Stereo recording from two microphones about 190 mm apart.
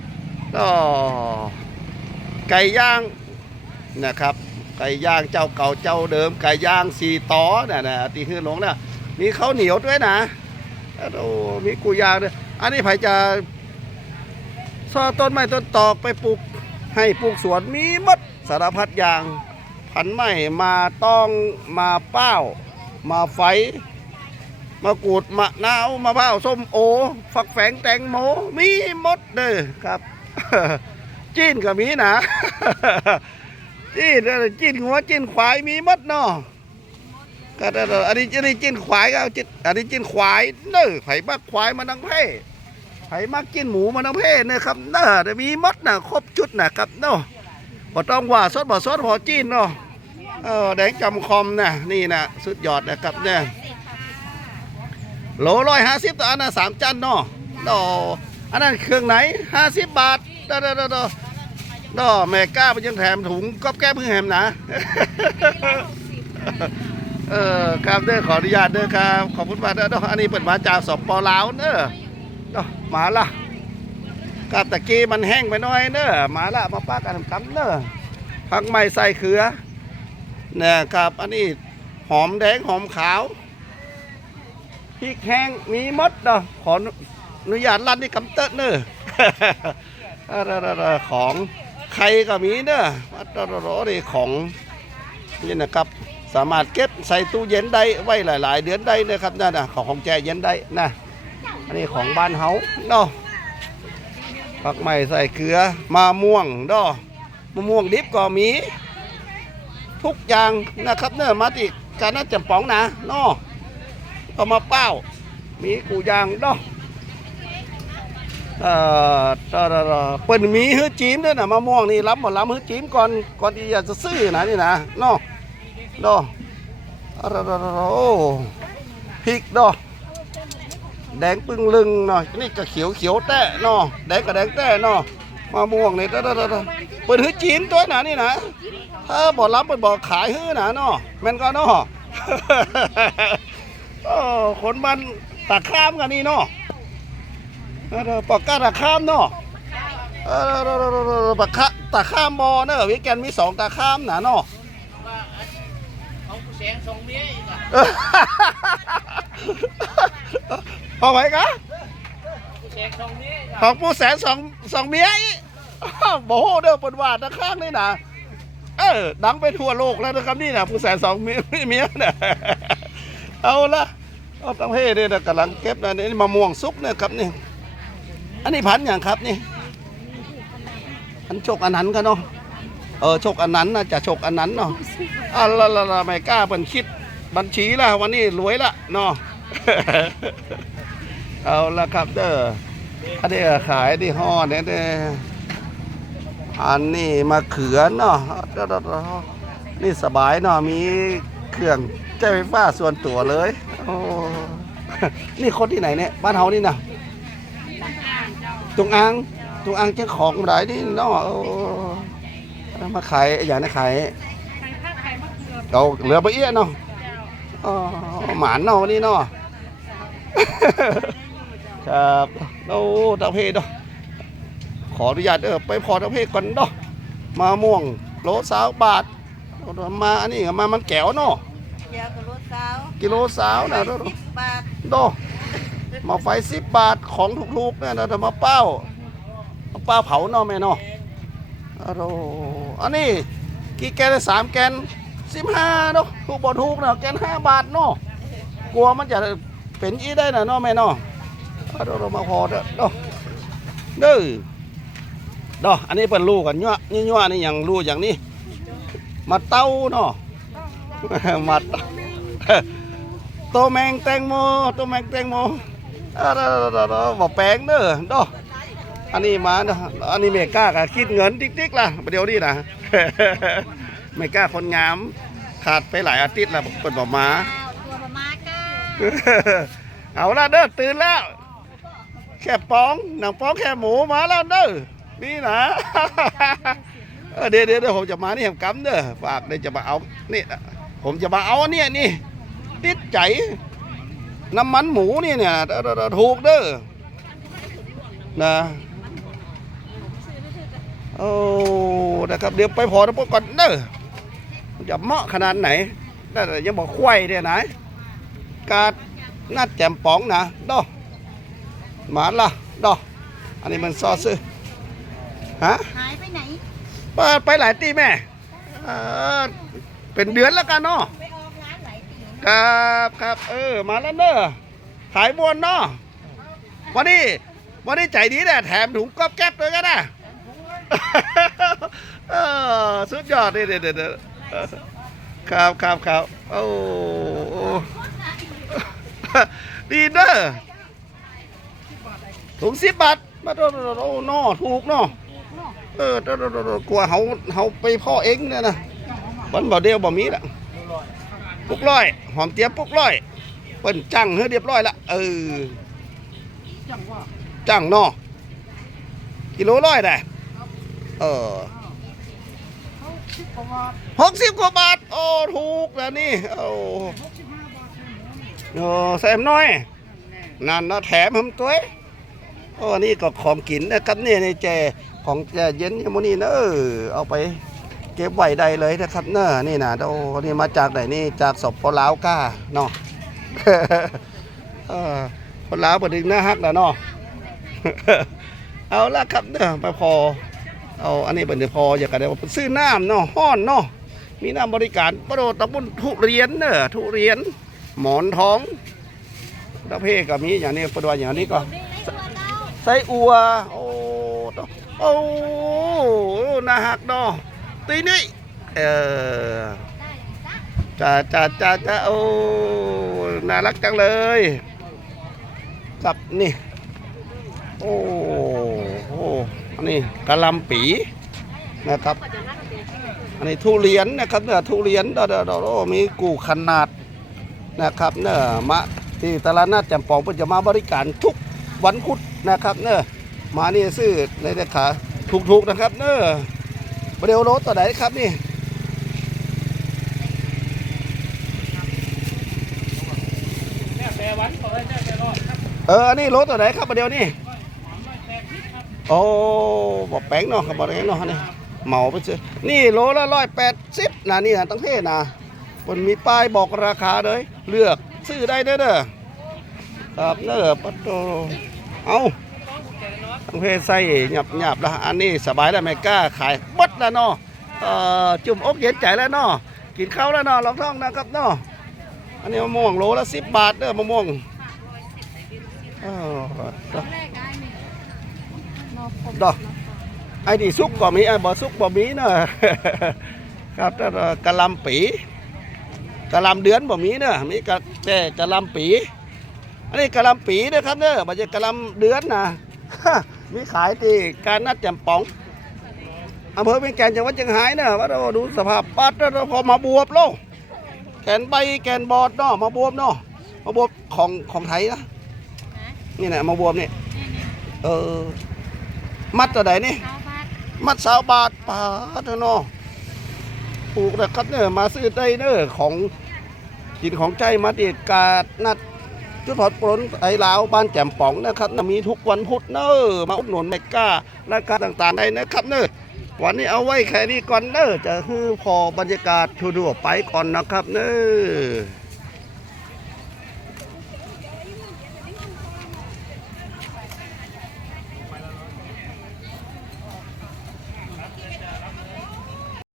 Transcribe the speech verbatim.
ก็ไก่ย่างนะครับไก่ย่างเจ้าเก่าเจ้าเดิมไก่ย่างสี่ต่อเนี่ยนะตีขึ้นลงนะมีข้าวเหนียวด้วยนะโอ้มีกูย่างด้วยอันนี้ไผ่จะซ่อต้นไม้ต้นตอกไปปลูกให้ปลูกสวนมีหมดสารพัดอย่างพันไม้มาต้องมาเป้ามาไฟมากูดมะนาวมาเป้าส้มโอฝักแฝงแตงโมมีหมดเลยครับจีนก็มีนะจีนจีนหัวจีนควายมีหมดเนาะก็อันนี้อันนี้จีนควายก็จีนอันนี้จีนควายเน้อไผ่มักควายมาดังเพ่ไผ่มักกินหมูมาดังเพ่เนี่ยครับเน้อมีหมดนะครบชุดนะครับเนาะบ่ต้องว่าซดบ่ซดหัวจีนเนาะเออแดงจำคอมนะนี่นะสุดยอดนะครับเนี่ยโหลร้อยห้าสิบต่ออันนะสามจันเนาะดออันนั้นเครื่องไหนห้าสิบบาทดอดอดอดอแม่ก้าไปยังแถมถุงก๊อบแก้มเพิ่งแถมนะเออครับเด้อขออนุญาตเด้อครับขอบคุณมากเด้ออันนี้เปิดมาจากสปปลาวเด้อดอมาละกับตะกี้มันแห้งไปหน่อยเด้อมาละมาป้ากันทำเด้อผักไม้ใส่เขือเนี่ยครับอันนี้หอมแดงหอมขาวพริกแห้งมีมดเด้อขออนุญาตลั่นนี่กำเตอะเด้อของไข่ก็มีเด้อวัดรอนี่ของนี่นะครับสามารถเก็บใส่ตู้เย็นได้ไว้หลายๆเดือนได้นะครับนั่นนะของแจเย็นได้นะอันนี้ของบ้านเฮาเนาะผักใหม่ใส่เกลือมะม่วงดอมะม่วงดิบก็มีทุกอย่างนะครับเนื้อมาติการน่าจะป๋องนะเนาะเอามาเป้ามีกูยางดอเอ่อเปิ้นมีฮื้อจิ้มด้วยนะมะม่วงนี่รับหมดรับฮื้อจิ้มก่อนก่อนที่จะซื้อนะนี่นะเนาะดอโอ้พริกดอแดงปึ้งลึงเนาะนี่ก็เขียวเขียวแต้เนาะแดงกับแดงแต้เนาะมะม่วงนี่เปิ้นฮื้อจิ้มตัวนะนี่นะถ้าบ่รับเปิ้นบ่ขายฮื้อนะเนาะแม่นก็เนาะโอ้คนบ้านตะข้ามกันนี่เนาะปากกาตะข้ามเนาะปากกาตะข้ามบอเนอะวิกแกนมีสองตะข้ามนะเนาะเอาไว้กะของผู้แสนสองสองเมียอีโบโหเด้อปนว่าตะข้างนี่นะเออดังไปทั่วโลกแล้วนะครับนี่นะผู้แสนสองเมียเมียเนี่ยเอาละเอาตั้งเฮ่เนี่ยกำลังเก็บนะนี่มะม่วงซุกเนี่ยครับนี่อันนี้พันอย่างครับนี่พันโชคอันนั้นกันเนาะเออโชคอันนั้นนะจะโชคอันนั้นเนาะอ่ะละละละไม่กล้าเป็นคิดบัญชีละวันนี้รวยละเนาะเอาละครับเด้ออันนี้ขายที่ห่อเนี่ยเด้ออันนี้มะเขือเนาะนี่สบายเนาะมีเครื่องใช้ไฟฟ้าส่วนตัวเลยโอ้นี่คนที่ไหนเนี่ยบ้านเฮานี่นะตุงอังตุงอังเจ้าของไหนนี่เนาะมาขายอย่างนี้ขายเอาเหลือไปเอี้ยเนาะหมานเนาะนี่เนาะครับโอ้ตะเพดขออนุญาตเออไปพอตะเพก่อนเนาะมาม่วงโลสาวบาทมาอันนี้มามันแก้วเนาะกิโลสาวนะโดมาไฟสิบบาทของถูกๆเนี่ยเรามาเป้าเป้าเผาเนาะแม่เนาะอันนี้กี่แกนสามแกนสิบห้าเนาะถูกบ่ถูกเนาะแกนห้าบาทเนาะกลัวมันจะเป็นอีได้นะเนาะแม่เนาะเรามาพอเด้อเนาะเด้อเนาะอันนี้เป็นลูกกันยั่วยั่วนี่อย่างลูกอย่างนี้มาเต้าเนาะมาโตแมงแตงโมโตแมงแตงโมบอกแป้งเด้อเนาะอันนี้มาเนาะอันนี้เมก้ากับคิดเงินติ๊กๆล่ะเดี๋ยวนี้นะเมก้าคนงามขาดไปหลายอาทิตย์แล้วเปิดบอกมาเอาละเด้อตื่นแล้ว แค่ป้องหนังป้องแค่หมูมาแล้วเด้อนี่นะเดี๋ยวเดี๋ยวผมจะมานี่แหมกำเด้อฝากเดี๋ยวจะมาเอานี่ผมจะมาเอาเนี่ยนี่ติดใจน้ำมันหมูนี่เนี่ยถูกเด้อนะโอ้นะครับเดี๋ยวไปพอนะพวกก่อนเด้อจะเหมาะขนาดไหนแต่ยังบอกควายเนี่ยนะการนัดแจมป๋องนะดอมาละดออันนี้มันซอซื้อฮะหายไปไหนเปิดไปหลายตีแม่เออเป็นเดือนแล้วกันเนาะไปออกร้านหลายตีครับครับเออมาแล้วเด้อขายบวนเนาะวันนี้วันนี้ใจดีแน่แถมถุงก๊อบแก๊บด้วยกันนะเออสุดยอดเลยเด็ดเด็ดครับครับครับโอ้ดีเด้อถุงสิบบาทมาโดนโอ้นอถูกเนาะเออกลัวเขาเขาไปพ่อเองเนี่ยนะวันบ่เดียวบ่มีละปุกร้อยหอมเจี๊ยบปุกร้อยเปิ้นจังเฮ้ยเรียบร้อยละเออจังเนาะกิโลร้อยได้เออหกสิบกว่าบาทโอ้ถูกแล้วนี่โอ้โอ้แซมน้อยนั่นนะแถมผมตัวโอ้นี่ก็ของกินนะครับนี่ในแจของแจเย็นอย่างนี้นะเออเอาไปเก็บไว้ได้เลยนะครับเนอะนี่นะโอ้นี่มาจากไหนนี่จากศพปลาวก้าเนาะเออปลาวประดิษฐ์น่าฮักนะเนาะเอาละครับเนอะไปพอเอาอันนี้เป็นเดี๋ยวพออย่างกันเดี๋ยวซื้อน้ำเนาะห้อนเนาะมีน้ำบริการประโดดตะบุญทุเรียนเนอะทุเรียนหมอนทองตะเพก็มีอย่างนี้ประโดดอย่างนี้ก็ไส้อัวโอ้โอ้น่าฮักเนาะตีนี่เออจ้าจ้าจ้าจ้าโอ้น่ารักจังเลยกับนี่โอ้โหอันนี้กะหล่ำปีนะครับอันนี้ทุเรียนนะครับเนี่ยทุเรียนดอดอมีกูขนาดนะครับเนี่ยมะที่ตลาดนัดแจ่มปองเพิ่นจะมาบริการทุกวันพุธนะครับเนี่ยมานี่ซื้อในราคาถูกๆนะครับเนี่ยเร็วโลต่อไหนครับนี่เอออันนี้โลต่อไหนครับเดี๋ยวนี้โอ้บอกแป้งเนาะครับบอกแป้งเนาะนี่เหมาไปซื้อนี่โลละร้อยแปดสิบนะนี่นะตั้งเท่นะมันมีป้ายบอกราคาเลยเลือกซื้อได้เด้อครับเนอะปัตโตเอาตั้งเท่ใส่หยับหยับละอันนี้สบายแล้วไม่กล้าขายบัดแล้วเนาะจุ่มอกเย็นใจแล้วเนาะกินข้าวแล้วเนาะลองท่องนะครับเนาะอันนี้มะม่วงโลละสิบบาทเด้อมะม่วงดอกไอ้ดีซุกก็มีไอ้บ่ซุกบ่มีเนอะครับแต่กะหล่ำปีกะหล่ำเดือนบ่มีเนอะมีกะแต่กะหล่ำปีอันนี้กะหล่ำปีนะครับเนอะบ่ใช่กะหล่ำเดือนนะมีขายที่การนัดแจ่มป๋องอำเภอเวียงแก่นจังหวัดเชียงรายเนอะว่าเราดูสภาพปัดเราพอมาบวบโลแกนใบแกนบอดเนาะมาบวบเนาะมาบวบของของไทยนะนี่แหละมาบวบนี่เออมัดตัวไหนนี่มัดสาวบาทปาเถอะเนาะถูกแต่ครับเนอะมาซื้อได้เนอะของกินของใจมาติดกาดนัดจุดถอดปล้นไอ้ลาวบ้านแจ่มป๋องนะครับมีทุกวันพุธเนอะมาอุดหนุนเมก้ารายการต่างๆได้นะครับเนอะวันนี้เอาไว้แค่นี้ก่อนเนอะจะคือพอบรรยากาศทั่วๆไปก่อนนะครับเนอะ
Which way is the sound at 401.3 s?
5° left (ahead or behind).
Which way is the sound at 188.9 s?
5° left (ahead or behind).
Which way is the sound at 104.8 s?
10° left (ahead or behind).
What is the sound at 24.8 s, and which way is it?
Speech, centre (ahead or behind).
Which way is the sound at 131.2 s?
5° right (ahead or behind).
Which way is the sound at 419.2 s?
5° left (ahead or behind).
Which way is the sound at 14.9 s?
10° left (ahead or behind).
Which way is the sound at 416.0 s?
15° left (ahead or behind).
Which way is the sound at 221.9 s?
5° right (ahead or behind).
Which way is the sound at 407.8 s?
Centre (ahead or behind).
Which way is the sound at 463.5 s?
10° left (ahead or behind).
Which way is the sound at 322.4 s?
5° left (ahead or behind).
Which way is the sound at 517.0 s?
10° left (ahead or behind).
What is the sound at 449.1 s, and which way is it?
Speech, 5° left (ahead or behind).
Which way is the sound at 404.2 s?
5° left (ahead or behind).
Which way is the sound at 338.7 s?
Centre (ahead or behind).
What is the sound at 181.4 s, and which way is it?
Speech, 5° left (ahead or behind).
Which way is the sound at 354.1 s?
5° left (ahead or behind).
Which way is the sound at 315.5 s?
Centre (ahead or behind).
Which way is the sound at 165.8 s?
5° left (ahead or behind).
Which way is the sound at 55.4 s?
5° left (ahead or behind).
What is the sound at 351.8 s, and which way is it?
Speech, 5° left (ahead or behind).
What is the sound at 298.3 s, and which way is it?
Speech, 5° right (ahead or behind).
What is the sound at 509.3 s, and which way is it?
Speech, 5° left (ahead or behind).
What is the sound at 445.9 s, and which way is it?
Speech, 15° left (ahead or behind).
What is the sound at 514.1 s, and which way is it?
Speech, 5° left (ahead or behind).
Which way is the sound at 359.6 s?
Centre (ahead or behind).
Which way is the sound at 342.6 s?
5° left (ahead or behind).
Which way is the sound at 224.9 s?
5° left (ahead or behind).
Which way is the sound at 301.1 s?
5° right (ahead or behind).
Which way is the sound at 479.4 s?
10° left (ahead or behind).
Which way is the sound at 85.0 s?
10° left (ahead or behind).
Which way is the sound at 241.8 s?
Centre (ahead or behind).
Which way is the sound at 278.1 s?
Centre (ahead or behind).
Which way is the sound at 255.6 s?
5° left (ahead or behind).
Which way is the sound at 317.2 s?
5° left (ahead or behind).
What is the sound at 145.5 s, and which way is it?
Speech, 10° right (ahead or behind).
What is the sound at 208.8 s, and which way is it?
Speech, 5° left (ahead or behind).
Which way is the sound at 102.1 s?
10° left (ahead or behind).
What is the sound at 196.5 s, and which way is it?
Speech, centre (ahead or behind).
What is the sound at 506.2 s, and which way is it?
Speech, 5° left (ahead or behind).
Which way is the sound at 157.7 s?
Centre (ahead or behind).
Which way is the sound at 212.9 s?
5° left (ahead or behind).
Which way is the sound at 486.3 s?
Centre (ahead or behind).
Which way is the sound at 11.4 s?
10° left (ahead or behind).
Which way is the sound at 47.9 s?
10° left (ahead or behind).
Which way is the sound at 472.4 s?
5° left (ahead or behind).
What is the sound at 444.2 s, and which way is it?
Vehicle, 50° left (ahead or behind).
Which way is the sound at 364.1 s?
Centre (ahead or behind).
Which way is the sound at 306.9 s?
10° left (ahead or behind).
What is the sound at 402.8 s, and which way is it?
Speech, 10° left (ahead or behind).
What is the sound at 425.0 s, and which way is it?
Speech, 5° left (ahead or behind).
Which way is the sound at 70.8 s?
Centre (ahead or behind).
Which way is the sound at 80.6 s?
Centre (ahead or behind).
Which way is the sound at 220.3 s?
Centre (ahead or behind).